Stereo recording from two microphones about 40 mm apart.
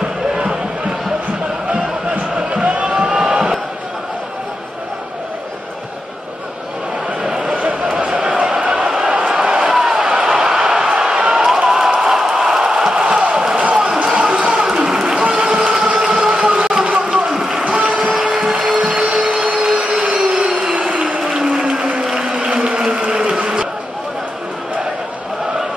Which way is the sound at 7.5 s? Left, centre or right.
Right.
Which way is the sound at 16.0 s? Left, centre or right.
Right.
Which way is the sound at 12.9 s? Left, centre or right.
Right.